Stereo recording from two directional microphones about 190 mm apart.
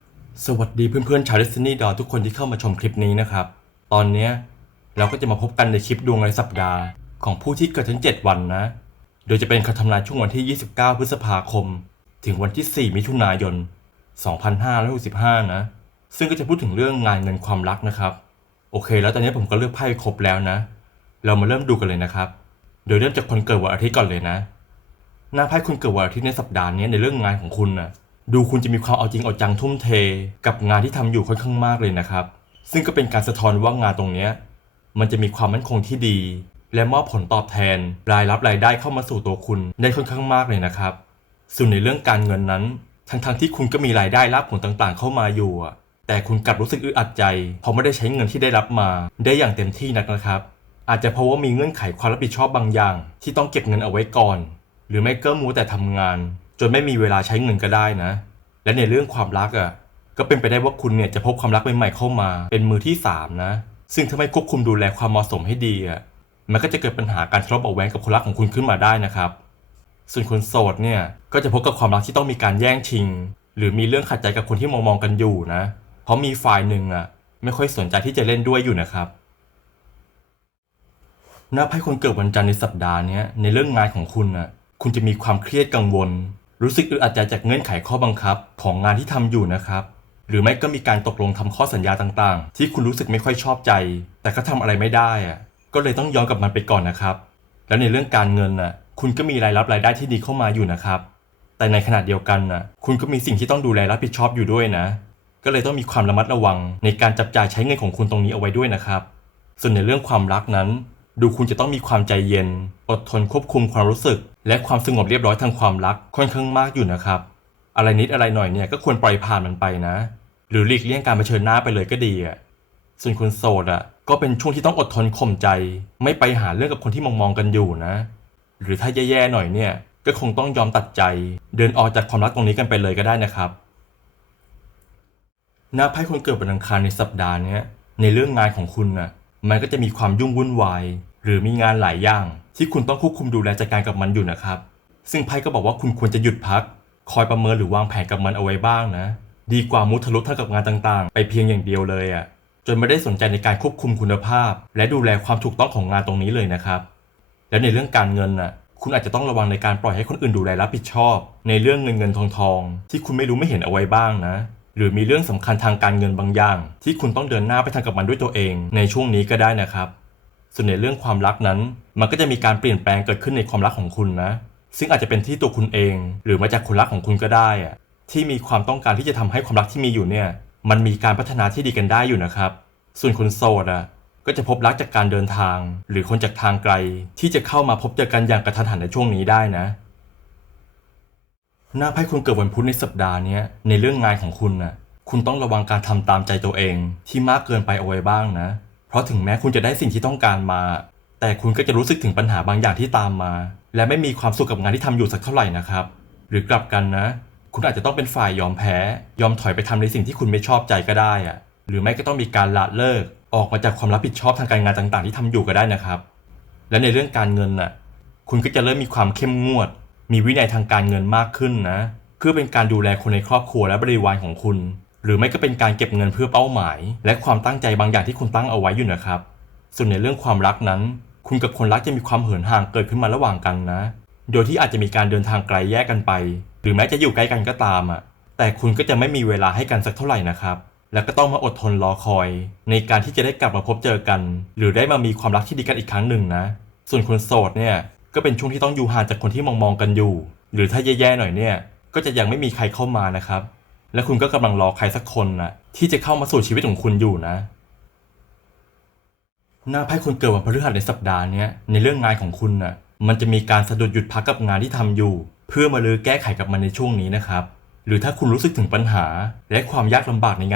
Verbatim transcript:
สวัสดีเพื่อนๆชาว Destiny Doll ทุกคนที่เข้ามาชมคลิปนี้นะครับตอนนี้เราก็จะมาพบกันในคลิปดวงรายสัปดาห์ของผู้ที่เกิดทั้งเจ็ดวันนะโดยจะเป็นคำทำนายช่วงวันที่ยี่สิบเก้าพฤษภาคมถึงวันที่สี่มิถุนายนสองพันห้าร้อยหกสิบห้านะซึ่งก็จะพูดถึงเรื่องงานเงินความรักนะครับโอเคแล้วตอนนี้ผมก็เลือกไพ่ครบแล้วนะเรามาเริ่มดูกันเลยนะครับโดยเริ่มจากคนเกิดวันอาทิตย์ก่อนเลยนะหน้าไพ่คนเกิดวันอาทิตย์ในสัปดาห์นี้ในเรื่องงานของคุณนะดูคุณจะมีความเอาจริงเอาจังทุ่มเทกับงานที่ทำอยู่ค่อนข้างมากเลยนะครับซึ่งก็เป็นการสะท้อนว่างานตรงนี้มันจะมีความมั่นคงที่ดีและมอบผลตอบแทนรายรับรายได้เข้ามาสู่ตัวคุณได้ค่อนข้างมากเลยนะครับส่วนในเรื่องการเงินนั้นทั้งๆที่คุณก็มีรายได้รับผลต่างๆเข้ามาอยู่แต่คุณกลับรู้สึกอึดอัดใจเพราะไม่ได้ใช้เงินที่ได้รับมาได้อย่างเต็มที่นักนะครับอาจจะเพราะว่ามีเงื่อนไขความรับผิดชอบบางอย่างที่ต้องเก็บเงินเอาไว้ก่อนหรือไม่ก็มัวแต่ทำงานจนไม่มีเวลาใช้เงินก็ได้นะและในเรื่องความรักอ่ะก็เป็นไปได้ว่าคุณเนี่ยจะพบความรักใหม่ๆเข้ามาเป็นมือที่สามนะซึ่งถ้าไม่ควบคุมดูแลความเหมาะสมให้ดีอ่ะมันก็จะเกิดปัญหาการทะเลาะเบาะแว้งกับคนรักของคุณขึ้นมาได้นะครับส่วนคนโสดเนี่ยก็จะพบกับความรักที่ต้องมีการแย่งชิงหรือมีเรื่องขัดใจกับคนที่มองมองกันอยู่นะเพราะมีฝ่ายหนึ่งอ่ะไม่ค่อยสนใจที่จะเล่นด้วยอยู่นะครับหน้าไพ่คนเกิดวันจันทร์ในสัปดาห์นี้ในเรื่องงานของคุณอ่ะคุณจะมีความเครียดกังวลรู้สึกอึดอัดใจจากเงื่อนไขข้อบังคับของงานที่ทำอยู่นะครับหรือไม่ก็มีการตกลงทำข้อสัญญาต่างๆที่คุณรู้สึกไม่ค่อยชอบใจแต่ก็ทำอะไรไม่ได้อ่ะก็เลยต้องยอมกับมันไปก่อนนะครับแล้วในเรื่องการเงินน่ะคุณก็มีรายรับรายได้ที่ดีเข้ามาอยู่นะครับแต่ในขณะเดียวกันน่ะคุณก็มีสิ่งที่ต้องดูแลรับผิดชอบอยู่ด้วยนะก็เลยต้องมีความระมัดระวังในการจับจ่ายใช้เงินของคุณตรงนี้เอาไว้ด้วยนะครับส่วนในเรื่องความรักนั้นดูคุณจะต้องมีความใจเย็นอดทนควบคุมความรู้สึกและความสงบเรียบร้อยทางความรักค่อนข้างมากอยู่นะครับอะไรนิดอะไรหน่อยเนี่ยก็ควรปล่อยผ่านมันไปนะหรือหลีกเลี่ยงการเผชิญหน้าไปเลยก็ดีอ่ะส่วนคนโสดอ่ะก็เป็นช่วงที่ต้องอดทนข่มใจไม่ไปหาเรื่องกับคนที่มองมองกันอยู่นะหรือถ้าแย่ๆหน่อยเนี่ยก็คงต้องยอมตัดใจเดินออกจากความรักตรงนี้กันไปเลยก็ได้นะครับหน้าไพ่คนเกิดวันอังคารในสัปดาห์นี้ในเรื่องงานของคุณน่ะมันก็จะมีความยุ่งวุ่นวายหรือมีงานหลายอย่างที่คุณต้องควบคุมดูแลจัดการกับมันอยู่นะครับซึ่งไพ่ก็บอกว่าคุณควรจะหยุดพักคอยประเมินหรือวางแผนกับมันเอาไว้บ้างนะดีกว่ามุทะลุทั้งกับงานต่างๆไปเพียงอย่างเดียวเลยอ่ะจนไม่ได้สนใจในการควบคุมคุณภาพและดูแลความถูกต้องของงานตรงนี้เลยนะครับแล้วในเรื่องการเงินน่ะคุณอาจจะต้องระวังในการปล่อยให้คนอื่นดูแลรับผิดชอบในเรื่องเงินเงินทองทองที่คุณไม่รู้ไม่เห็นเอาไว้บ้างนะหรือมีเรื่องสำคัญทางการเงินบางอย่างที่คุณต้องเดินหน้าไปทำกับมันด้วยตัวเองในช่วงนี้ก็ได้นะครับส่วนในเรื่องความรักนั้นมันก็จะมีการเปลี่ยนแปลงเกิดขึ้นในความรักของคุณนะซึ่งอาจจะเป็นที่ตัวคุณเองหรือมาจากคนรักของคุณก็ได้อะที่มีความต้องการที่จะทำให้ความรักที่มีอยู่เนี่ยมันมีการพัฒนาที่ดีกันได้อยู่นะครับส่วนคนโสดอ่ะก็จะพบรักจากการเดินทางหรือคนจากทางไกลที่จะเข้ามาพบเจอกันอย่างกระทันหันในช่วงนี้ได้นะหน้าไพ่คนเกิดวันพุธในสัปดาห์นี้ในเรื่องงานของคุณน่ะคุณต้องระวังการทำตามใจตัวเองที่มากเกินไปเอาไว้บ้างนะเพราะถึงแม้คุณจะได้สิ่งที่ต้องการมาแต่คุณก็จะรู้สึกถึงปัญหาบางอย่างที่ตามมาและไม่มีความสุขกับงานที่ทำอยู่สักเท่าไหร่นะครับหรือกลับกันนะคุณอาจจะต้องเป็นฝ่ายยอมแพ้ยอมถอยไปทำในสิ่งที่คุณไม่ชอบใจก็ได้อะหรือไม่ก็ต้องมีการละเลิกออกมาจากความรับผิดชอบทางการงานต่างๆที่ทำอยู่ก็ได้นะครับและในเรื่องการเงินน่ะคุณก็จะเริ่มมีความเข้มงวดมีวินัยทางการเงินมากขึ้นนะเพื่อเป็นการดูแลคนในครอบครัวและบริวารของคุณหรือไม่ก็เป็นการเก็บเงินเพื่อเป้าหมายและความตั้งใจบางอย่างที่คุณตั้งเอาไว้อยู่นะครับส่วนในเรื่องความรักนั้นคุณกับคนรักจะมีความเหินห่างเกิดขึ้นมาระหว่างกันนะโดยที่อาจจะมีการเดินทางไกลแยกกันไปหรือแม้จะอยู่ใกล้กันก็ตามอ่ะแต่คุณก็จะไม่มีเวลาให้กันสักเท่าไหร่นะครับแล้วก็ต้องมาอดทนรอคอยในการที่จะได้กลับมาพบเจอกันหรือได้มามีความรักที่ดีกันอีกครั้งหนึ่งนะส่วนคนโสดเนี่ยก็เป็นช่วงที่ต้องอยู่ห่างจากคนที่มองมองกันอยู่หรือถ้าแย่ๆหน่อยเนี่ยก็จะยังไม่มีใครเข้ามานะครับและคุณก็กำลังรอใครสักคนนะที่จะเข้ามาสู่ชีวิตของคุณอยู่นะหน้าไพ่คนเกิดวันพฤหัสในสัปดาห์นี้ในเรื่องงานของคุณนะมันจะมีการสะดุดหยุดพักกับงานที่ทำอยู่เพื่อมาลื้อแก้ไขกับมันในช่วงนี้นะครับหรือถ้าคุณรู้สึกถึงปัญหาและความยากลำบากในงาน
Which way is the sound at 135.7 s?
35° left (ahead or behind).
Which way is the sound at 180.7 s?
40° left (ahead or behind).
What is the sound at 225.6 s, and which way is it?
Speech, 40° left (ahead or behind).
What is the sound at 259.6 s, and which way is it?
Speech, 40° left (ahead or behind).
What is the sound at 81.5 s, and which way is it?
Speech, 40° left (ahead or behind).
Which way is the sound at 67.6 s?
40° left (ahead or behind).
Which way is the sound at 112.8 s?
40° left (ahead or behind).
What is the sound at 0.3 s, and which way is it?
Speech, 40° left (ahead or behind).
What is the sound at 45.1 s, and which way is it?
Speech, 40° left (ahead or behind).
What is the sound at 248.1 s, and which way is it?
Speech, 40° left (ahead or behind).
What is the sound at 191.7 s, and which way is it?
Speech, 35° left (ahead or behind).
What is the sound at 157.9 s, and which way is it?
Speech, 40° left (ahead or behind).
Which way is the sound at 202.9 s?
40° left (ahead or behind).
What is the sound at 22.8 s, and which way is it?
Speech, 40° left (ahead or behind).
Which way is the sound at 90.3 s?
40° left (ahead or behind).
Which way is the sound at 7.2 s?
40° left (ahead or behind).